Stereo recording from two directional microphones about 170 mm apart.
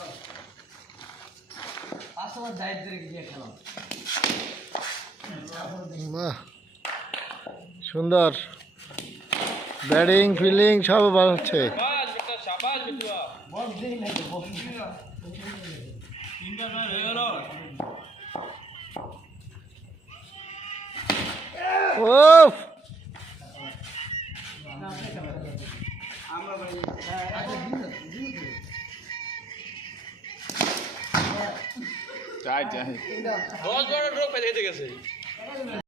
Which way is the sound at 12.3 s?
60° left (ahead or behind).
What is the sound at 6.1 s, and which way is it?
Speech, centre (ahead or behind).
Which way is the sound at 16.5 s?
40° left (ahead or behind).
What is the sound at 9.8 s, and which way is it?
Speech, 10° left (ahead or behind).